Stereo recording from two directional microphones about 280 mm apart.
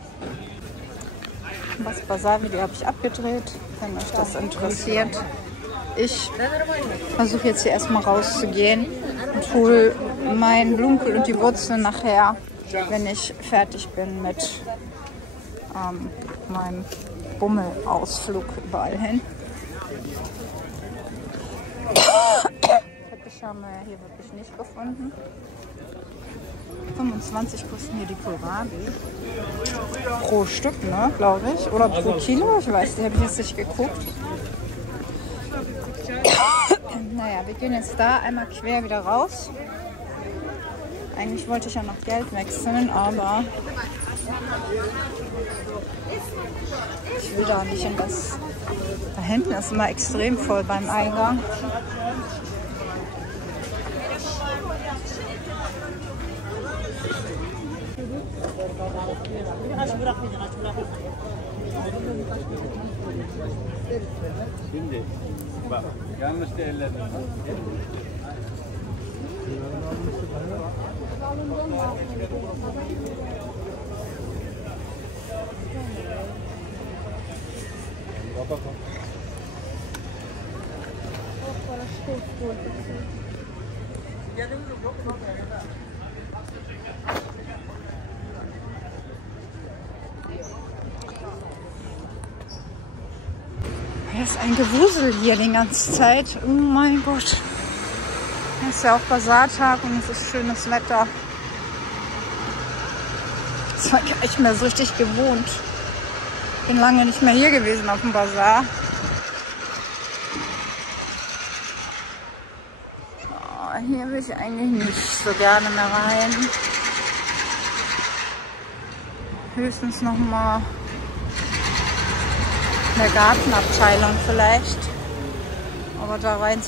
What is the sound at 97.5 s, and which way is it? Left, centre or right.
Vehicle, left.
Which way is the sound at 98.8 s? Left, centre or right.
Centre.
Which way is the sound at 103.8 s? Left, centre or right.
Left.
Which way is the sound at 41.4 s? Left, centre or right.
Centre.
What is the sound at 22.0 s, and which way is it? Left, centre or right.
Throat clearing, centre.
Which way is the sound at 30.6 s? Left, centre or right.
Left.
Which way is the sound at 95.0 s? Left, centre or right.
Centre.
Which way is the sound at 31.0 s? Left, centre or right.
Centre.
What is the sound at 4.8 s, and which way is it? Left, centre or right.
Speech, centre.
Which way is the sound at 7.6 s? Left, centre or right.
Centre.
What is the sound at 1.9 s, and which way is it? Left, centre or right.
Speech, centre.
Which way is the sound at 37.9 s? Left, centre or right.
Left.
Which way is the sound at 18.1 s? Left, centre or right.
Centre.